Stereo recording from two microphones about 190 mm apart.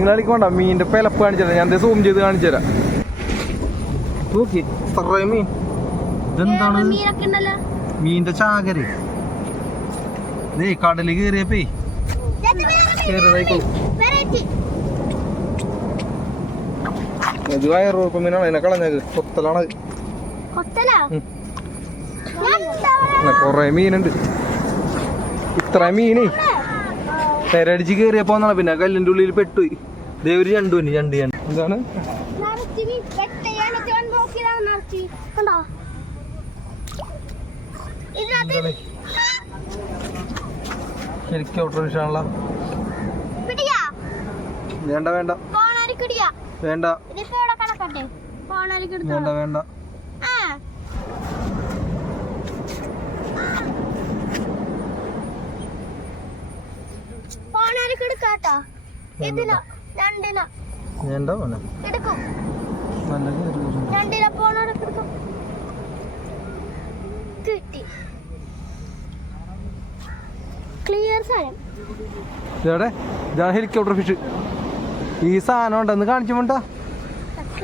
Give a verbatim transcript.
നിങ്ങൾക്ക് വേണ്ട മീനിന്റെ പിലപ്പ് കാണിച്ചു തരാം. ഞാൻ സൂം ചെയ്ത് കാണിച്ചു തരാം. നോക്കി മീൻ ഇതെന്താണ്? മീനിന്റെ ചാകര് ദേ കടല് കേറിയപ്പേ ഇത് വയറുറപ്പ് മീനാണ്. അതിനെ കളഞ്ഞത് കൊത്തലാണ്. കൊറേ മീനുണ്ട്. ഇത്ര മീന് തെരടിച്ച് കേറിയപ്പോന്നാണ്. പിന്നെ കല്ലിന്റെ ഉള്ളിൽ പെട്ടുപോയി. ദേ ഒരു രണ്ടു മണി രണ്ട് രണ്ട് എന്താണ് ശരിക്കും ഓട്ടോറിക്ഷാണല്ല. വേണ്ട വേണ്ട വേണ്ട വേണ്ട വേണ്ട ഹെലികോപ്റ്റർ ഫിഷ് ഈ സാധനം ഉണ്ടെന്ന് കാണിച്ചു വേണ്ട.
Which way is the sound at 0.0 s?
15° right (ahead or behind).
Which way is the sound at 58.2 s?
50° right (ahead or behind).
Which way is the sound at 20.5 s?
40° right (ahead or behind).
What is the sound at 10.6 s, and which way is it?
Speech, centre (ahead or behind).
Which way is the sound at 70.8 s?
55° right (ahead or behind).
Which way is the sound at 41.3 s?
5° left (ahead or behind).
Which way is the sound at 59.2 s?
45° right (ahead or behind).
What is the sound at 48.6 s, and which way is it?
A woman's voice, 20° right (ahead or behind).